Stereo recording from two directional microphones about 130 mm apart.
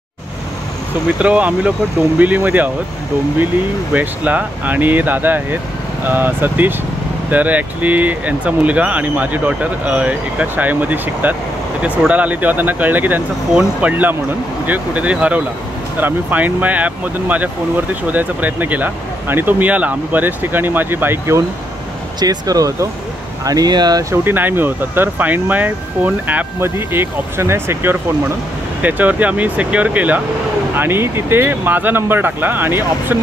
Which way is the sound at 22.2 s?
30° right (ahead or behind).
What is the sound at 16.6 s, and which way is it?
Speech, 10° right (ahead or behind).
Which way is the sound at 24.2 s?
15° right (ahead or behind).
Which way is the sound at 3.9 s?
10° right (ahead or behind).